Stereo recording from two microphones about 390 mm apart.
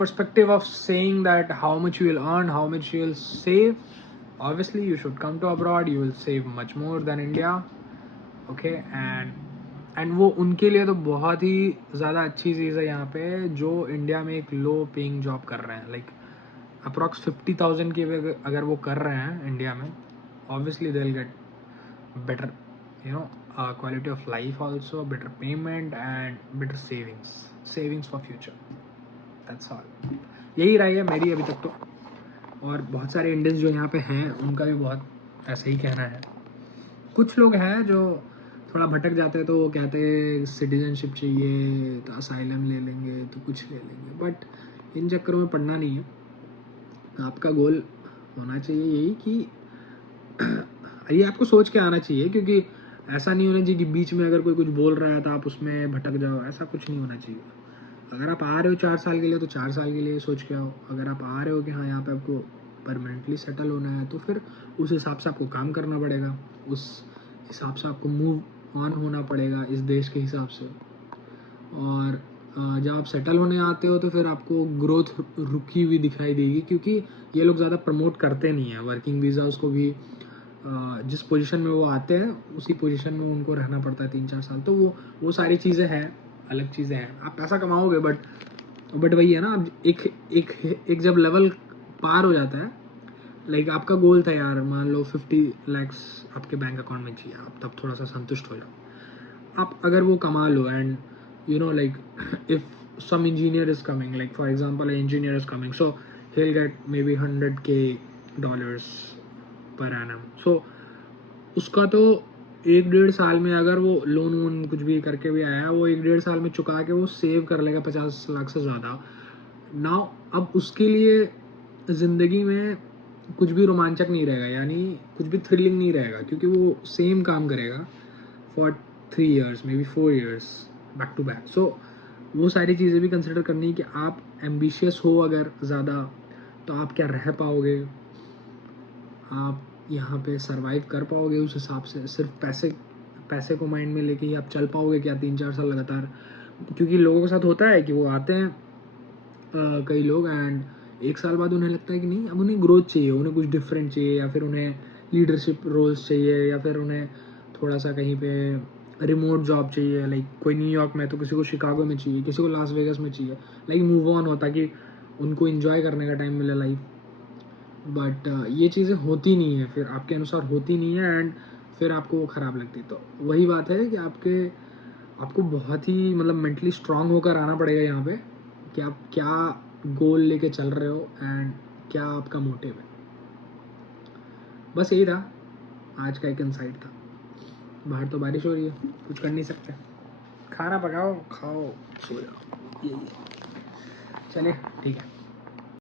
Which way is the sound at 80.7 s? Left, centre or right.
Left.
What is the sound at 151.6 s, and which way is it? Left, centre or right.
Speech, centre.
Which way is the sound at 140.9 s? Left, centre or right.
Left.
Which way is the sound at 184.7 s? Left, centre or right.
Left.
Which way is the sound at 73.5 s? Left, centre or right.
Centre.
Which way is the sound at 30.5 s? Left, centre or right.
Centre.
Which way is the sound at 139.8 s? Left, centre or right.
Centre.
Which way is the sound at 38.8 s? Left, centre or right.
Left.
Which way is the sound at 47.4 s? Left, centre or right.
Left.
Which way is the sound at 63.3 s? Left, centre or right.
Centre.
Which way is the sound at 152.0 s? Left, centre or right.
Centre.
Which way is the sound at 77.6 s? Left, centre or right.
Left.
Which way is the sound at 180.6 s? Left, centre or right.
Left.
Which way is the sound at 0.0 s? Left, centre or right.
Centre.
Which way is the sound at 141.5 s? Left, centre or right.
Centre.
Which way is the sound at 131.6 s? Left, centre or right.
Left.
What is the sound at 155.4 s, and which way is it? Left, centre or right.
Speech, left.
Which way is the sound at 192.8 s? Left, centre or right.
Left.